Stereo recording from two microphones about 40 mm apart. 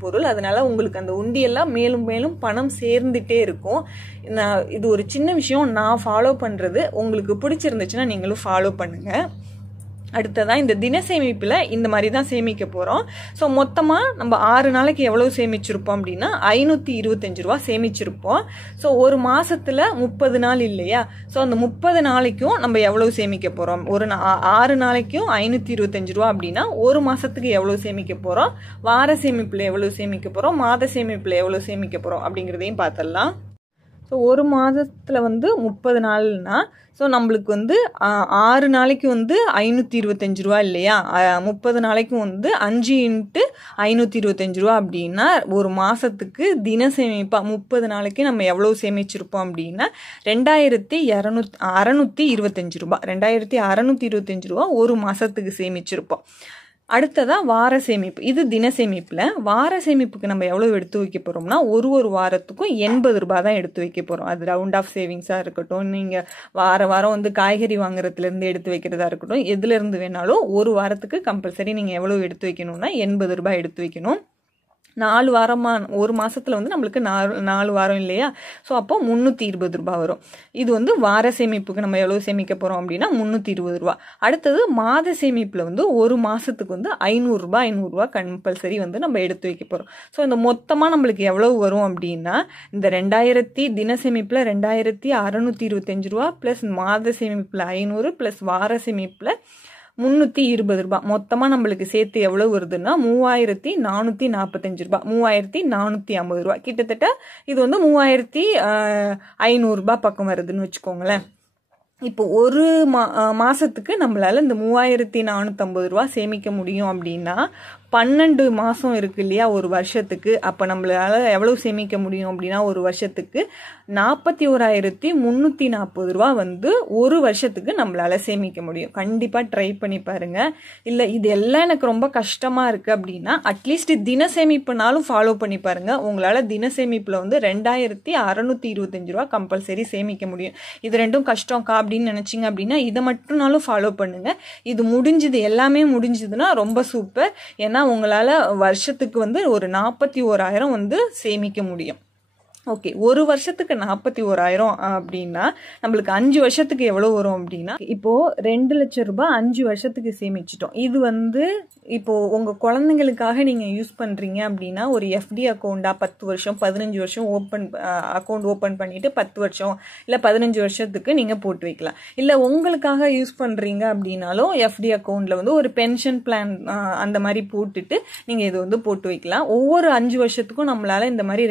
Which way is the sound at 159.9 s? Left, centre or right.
Right.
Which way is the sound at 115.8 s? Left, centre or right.
Right.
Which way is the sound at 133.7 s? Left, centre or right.
Centre.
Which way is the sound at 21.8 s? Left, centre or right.
Centre.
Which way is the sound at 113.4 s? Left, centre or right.
Right.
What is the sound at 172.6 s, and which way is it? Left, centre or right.
A woman's voice, right.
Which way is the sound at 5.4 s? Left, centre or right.
Right.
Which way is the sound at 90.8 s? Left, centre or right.
Right.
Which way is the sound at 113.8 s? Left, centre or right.
Right.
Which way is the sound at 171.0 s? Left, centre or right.
Right.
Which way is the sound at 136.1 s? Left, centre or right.
Centre.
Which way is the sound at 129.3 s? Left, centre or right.
Right.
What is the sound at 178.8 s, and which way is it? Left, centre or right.
Speech, right.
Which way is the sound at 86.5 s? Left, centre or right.
Right.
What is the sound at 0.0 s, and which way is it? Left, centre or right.
Speech, right.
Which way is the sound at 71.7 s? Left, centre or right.
Right.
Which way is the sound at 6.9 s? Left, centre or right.
Right.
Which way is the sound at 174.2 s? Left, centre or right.
Right.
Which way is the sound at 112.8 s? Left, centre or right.
Right.